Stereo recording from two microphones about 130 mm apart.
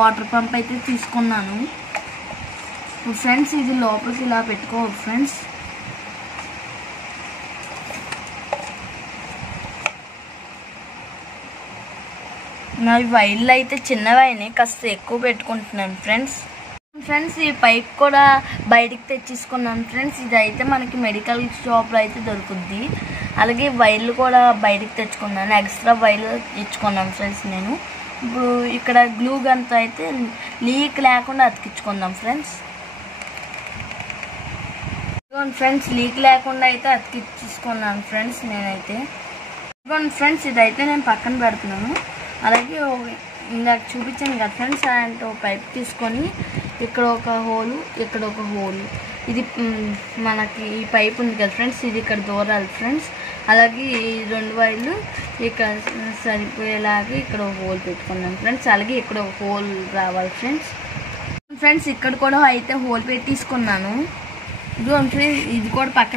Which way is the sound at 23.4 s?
10° right (ahead or behind).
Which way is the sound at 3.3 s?
15° left (ahead or behind).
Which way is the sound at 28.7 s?
10° right (ahead or behind).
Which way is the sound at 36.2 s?
15° left (ahead or behind).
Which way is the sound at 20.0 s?
5° right (ahead or behind).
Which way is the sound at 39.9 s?
10° left (ahead or behind).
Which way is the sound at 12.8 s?
5° right (ahead or behind).